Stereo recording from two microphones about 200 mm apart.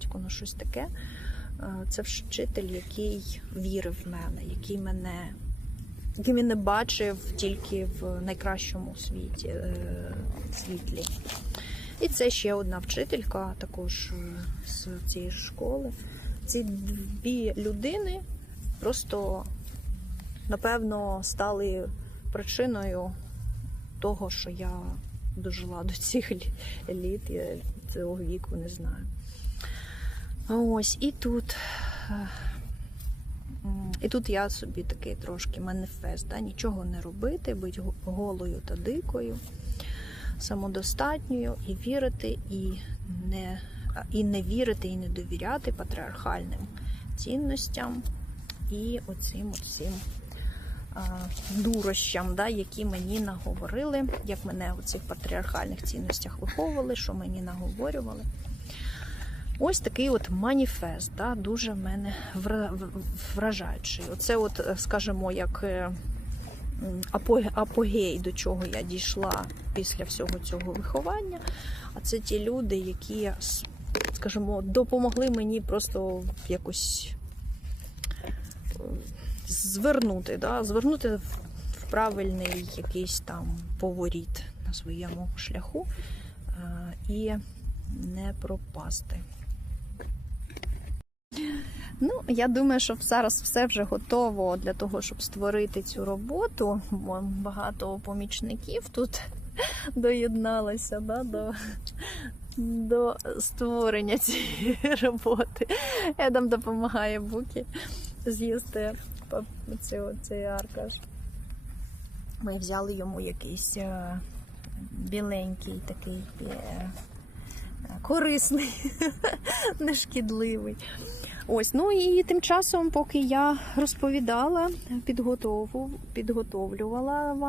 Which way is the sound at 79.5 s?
Centre (ahead or behind).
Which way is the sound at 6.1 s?
10° left (ahead or behind).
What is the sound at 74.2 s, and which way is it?
Speech, 5° left (ahead or behind).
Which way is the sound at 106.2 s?
5° left (ahead or behind).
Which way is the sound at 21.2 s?
10° left (ahead or behind).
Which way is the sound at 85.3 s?
5° left (ahead or behind).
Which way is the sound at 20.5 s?
10° left (ahead or behind).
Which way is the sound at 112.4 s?
20° left (ahead or behind).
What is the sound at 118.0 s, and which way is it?
Speech, 15° left (ahead or behind).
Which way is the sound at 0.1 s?
5° left (ahead or behind).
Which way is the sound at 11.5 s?
5° left (ahead or behind).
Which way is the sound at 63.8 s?
Centre (ahead or behind).